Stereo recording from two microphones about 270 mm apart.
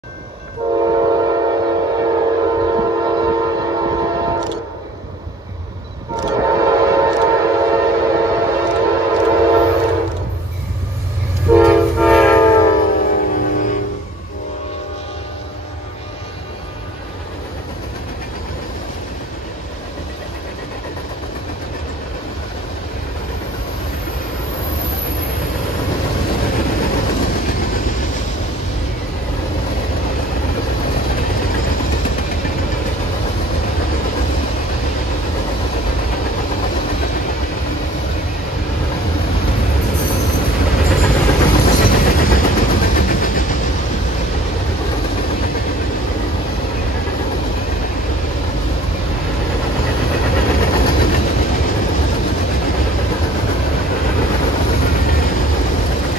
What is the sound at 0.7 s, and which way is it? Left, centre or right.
Train, centre.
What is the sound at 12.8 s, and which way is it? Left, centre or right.
Train, left.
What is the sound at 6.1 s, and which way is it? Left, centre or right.
Train, centre.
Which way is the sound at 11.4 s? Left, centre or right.
Centre.